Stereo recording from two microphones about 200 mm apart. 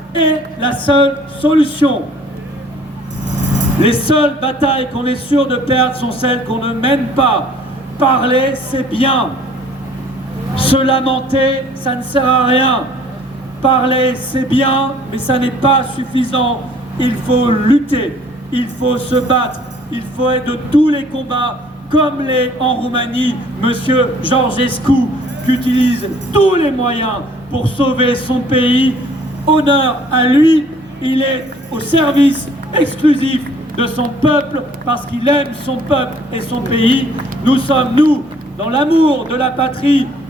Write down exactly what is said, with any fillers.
est la seule solution. Les seules batailles qu'on est sûr de perdre sont celles qu'on ne mène pas. Parler, c'est bien. Se lamenter, ça ne sert à rien. Parler, c'est bien, mais ça n'est pas suffisant. Il faut lutter, il faut se battre, il faut être de tous les combats, comme l'est en Roumanie Monsieur Georgescu, qui utilise tous les moyens pour sauver son pays. Honneur à lui, il est au service exclusif de son peuple parce qu'il aime son peuple et son pays. Nous sommes, nous, dans l'amour de la patrie,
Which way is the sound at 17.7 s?
25° left (ahead or behind).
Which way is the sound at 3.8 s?
25° left (ahead or behind).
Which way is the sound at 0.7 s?
25° left (ahead or behind).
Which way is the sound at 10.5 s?
25° left (ahead or behind).